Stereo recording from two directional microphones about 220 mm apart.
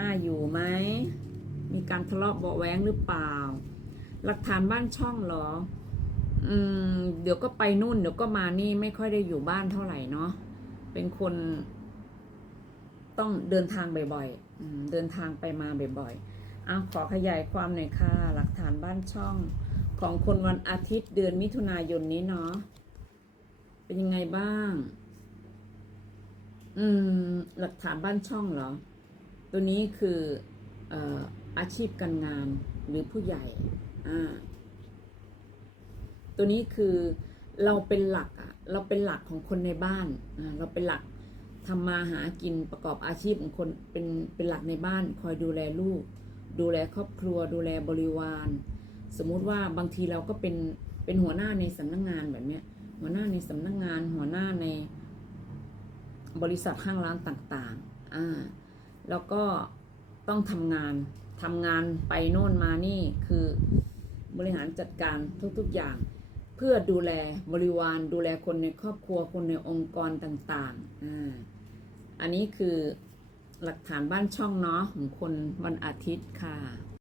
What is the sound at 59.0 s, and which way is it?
Speech, 15° right (ahead or behind).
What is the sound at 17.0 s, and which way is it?
Speech, 10° right (ahead or behind).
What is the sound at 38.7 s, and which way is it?
Speech, 15° right (ahead or behind).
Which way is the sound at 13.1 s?
15° right (ahead or behind).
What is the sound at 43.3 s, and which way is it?
Speech, 15° right (ahead or behind).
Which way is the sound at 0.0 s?
10° right (ahead or behind).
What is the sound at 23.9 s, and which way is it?
A woman's voice, 15° right (ahead or behind).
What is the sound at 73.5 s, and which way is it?
Speech, 15° right (ahead or behind).